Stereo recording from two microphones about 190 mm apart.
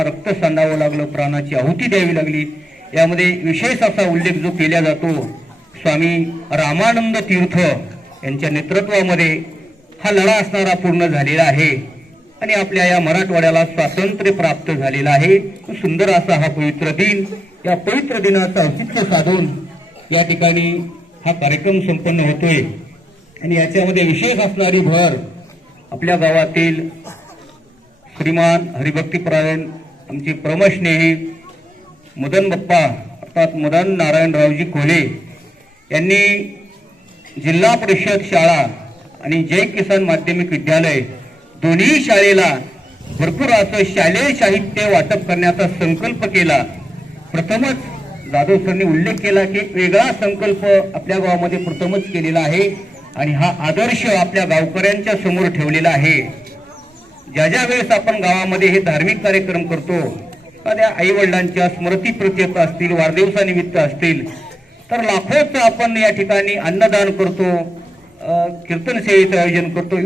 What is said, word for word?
रक्त सांडावं लागलं, प्राणाची आहुती द्यावी लागली। यामध्ये विशेष असा उल्लेख जो केला जातो स्वामी रामानंद तीर्थ यांच्या नेतृत्वामध्ये हा लढा असणारा पूर्ण झालेला आहे आणि आपल्या या मराठवाड्याला स्वातंत्र्य प्राप्त झालेलं आहे। सुंदर असा हा पवित्र दिन, या पवित्र दिनाचा औचित्य साधून या ठिकाणी हा कार्यक्रम संपन्न होतोय आणि याच्यामध्ये विशेष असणारी भर आपल्या गावातील श्रीमान हरिभक्तीपरायण आमचे परमस्नेही मदन बाप्पा अर्थात मदन नारायणरावजी कोले यांनी जिल्हा परिषद शाळा आणि जय किसान माध्यमिक विद्यालय दोन्ही शाळेला भरपूर असं शालेय साहित्य वाटप करण्याचा संकल्प केला। प्रथमच जाधव सरनी उल्लेख केला की वेगळा संकल्प आपल्या गावामध्ये प्रथमच केलेला आहे आणि हा आदर्श आपल्या गावकऱ्यांच्या समोर ठेवलेला आहे। ज्या ज्या वेळेस आपण गावामध्ये हे धार्मिक कार्यक्रम करतो, त्या आई वडिलांच्या स्मृती प्रीत्यर्थ असतील, वाढदिवसानिमित्त असतील, तर लाखोचं आपण या ठिकाणी अन्नदान करतो, कीर्तन सेवेचं आयोजन करतो।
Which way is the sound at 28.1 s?
Centre (ahead or behind).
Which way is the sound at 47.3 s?
Centre (ahead or behind).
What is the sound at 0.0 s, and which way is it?
A man's voice, centre (ahead or behind).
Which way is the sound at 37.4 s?
Centre (ahead or behind).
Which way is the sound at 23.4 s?
40° left (ahead or behind).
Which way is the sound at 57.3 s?
Centre (ahead or behind).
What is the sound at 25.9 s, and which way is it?
A man's voice, 10° left (ahead or behind).